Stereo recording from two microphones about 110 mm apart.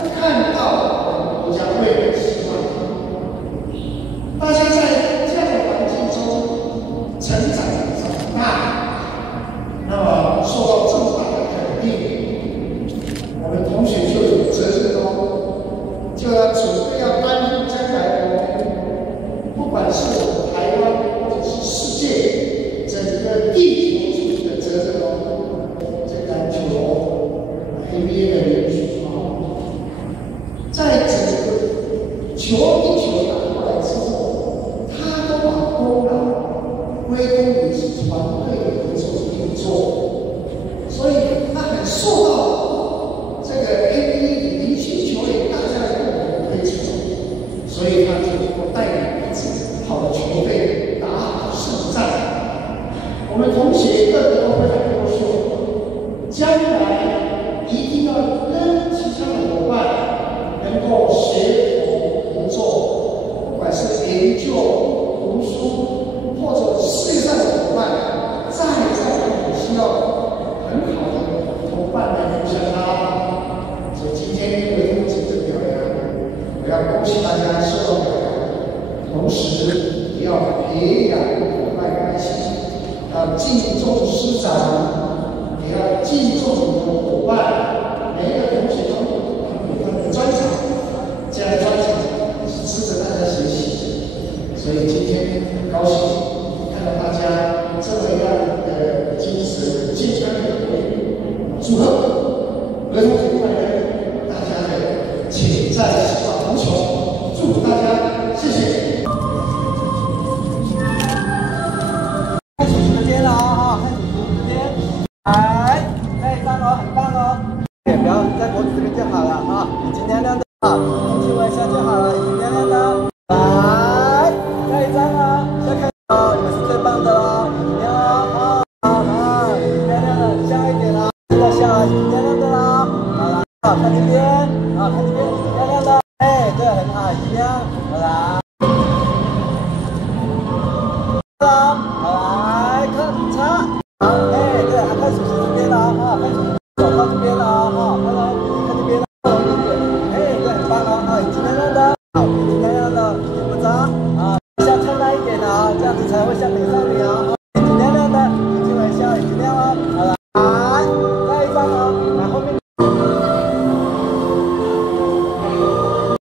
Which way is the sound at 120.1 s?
30° left (ahead or behind).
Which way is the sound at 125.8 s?
25° left (ahead or behind).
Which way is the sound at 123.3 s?
30° left (ahead or behind).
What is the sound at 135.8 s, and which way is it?
Music, 30° left (ahead or behind).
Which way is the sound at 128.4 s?
25° left (ahead or behind).